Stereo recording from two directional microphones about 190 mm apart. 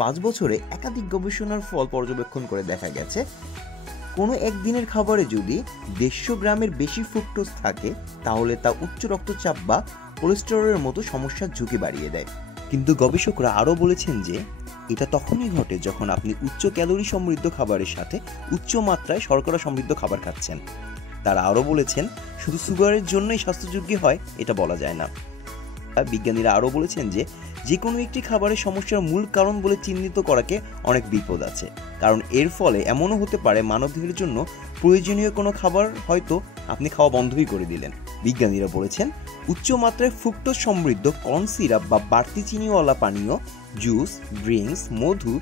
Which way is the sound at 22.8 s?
40° left (ahead or behind).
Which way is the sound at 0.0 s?
25° left (ahead or behind).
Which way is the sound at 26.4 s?
40° left (ahead or behind).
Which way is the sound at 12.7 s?
40° left (ahead or behind).